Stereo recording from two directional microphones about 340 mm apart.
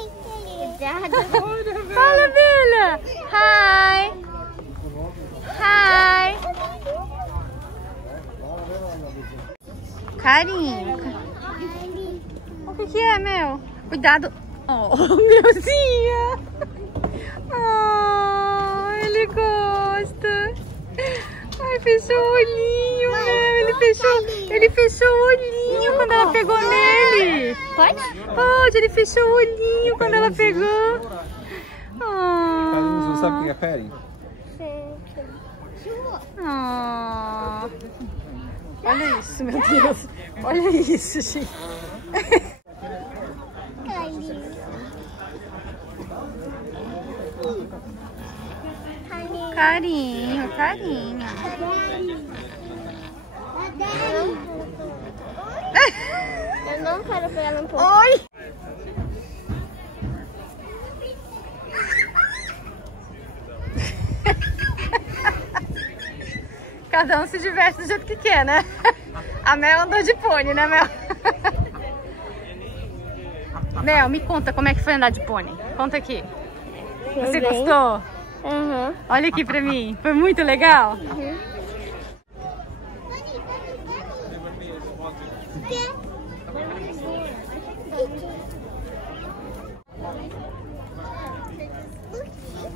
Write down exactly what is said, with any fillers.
Hallo Beulen. Hi. Hi. Carinho. O que que é, Mel? Cuidado. Oh, Melzinha. Oh, ele gosta. Ai, fechou o olhinho, Mel. Ele fechou, ele fechou o olhinho quando ela pegou nele. Pode? Pode, ele fechou o olhinho quando ela pegou. Oh. Você sabe o que é carinho? Oh. Olha isso, meu Deus. Olha isso, gente. Carinho, carinho. Eu não quero pegar ela um pouco. Oi! Cada um se diverte do jeito que quer, né? A Mel andou de pônei, né, Mel? Mel, me conta como é que foi andar de pônei. Conta aqui. Foi Você bem. gostou? Uhum. Olha aqui pra mim. Foi muito legal? Uhum.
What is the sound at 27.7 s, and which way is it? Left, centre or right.
Speech, left.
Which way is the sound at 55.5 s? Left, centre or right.
Centre.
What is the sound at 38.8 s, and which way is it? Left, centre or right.
Speech, left.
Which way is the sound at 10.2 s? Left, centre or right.
Centre.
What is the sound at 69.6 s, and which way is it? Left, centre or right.
Speech, centre.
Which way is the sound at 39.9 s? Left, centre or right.
Centre.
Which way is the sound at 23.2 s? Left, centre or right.
Centre.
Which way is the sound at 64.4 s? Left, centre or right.
Left.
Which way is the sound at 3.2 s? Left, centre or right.
Centre.